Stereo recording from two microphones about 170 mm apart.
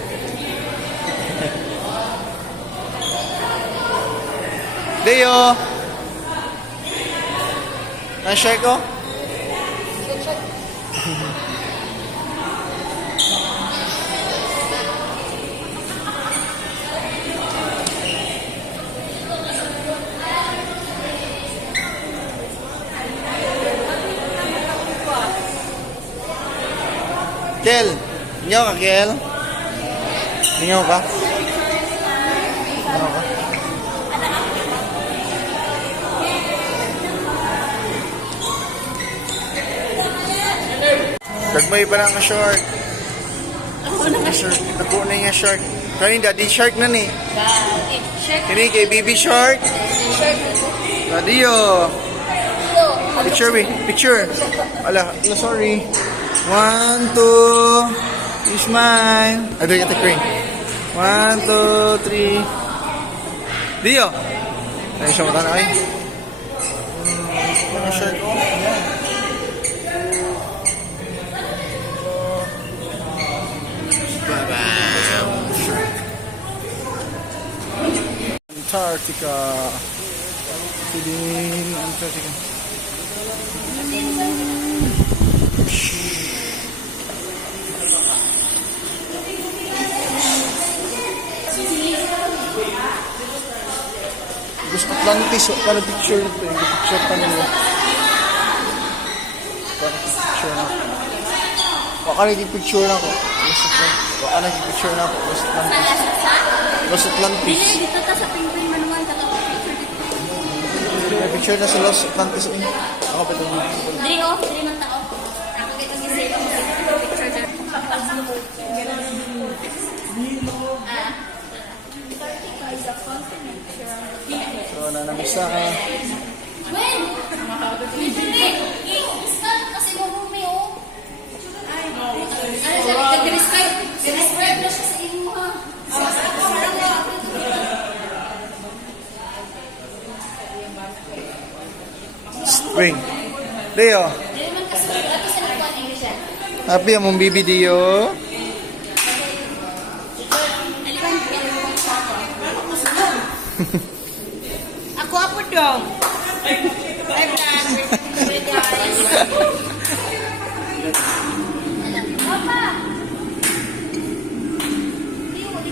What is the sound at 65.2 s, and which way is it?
Mantra, 10° right (ahead or behind).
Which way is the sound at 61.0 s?
15° right (ahead or behind).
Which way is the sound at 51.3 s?
5° right (ahead or behind).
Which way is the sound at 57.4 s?
15° right (ahead or behind).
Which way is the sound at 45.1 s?
15° right (ahead or behind).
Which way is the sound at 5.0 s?
Centre (ahead or behind).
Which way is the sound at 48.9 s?
Centre (ahead or behind).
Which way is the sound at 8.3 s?
Centre (ahead or behind).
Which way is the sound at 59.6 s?
5° left (ahead or behind).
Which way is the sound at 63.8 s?
10° right (ahead or behind).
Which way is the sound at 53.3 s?
10° right (ahead or behind).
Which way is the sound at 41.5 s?
10° right (ahead or behind).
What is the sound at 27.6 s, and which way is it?
Speech, centre (ahead or behind).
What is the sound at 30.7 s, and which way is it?
Speech, 15° right (ahead or behind).